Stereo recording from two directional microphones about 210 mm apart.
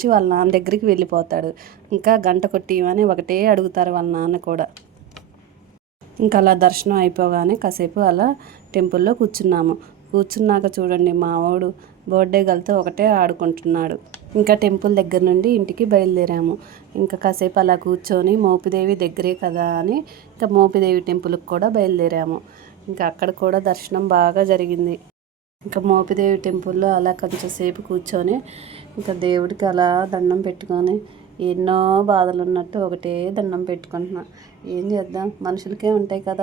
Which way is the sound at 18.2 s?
45° right (ahead or behind).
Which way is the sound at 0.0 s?
40° right (ahead or behind).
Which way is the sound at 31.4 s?
25° right (ahead or behind).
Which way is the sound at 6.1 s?
45° right (ahead or behind).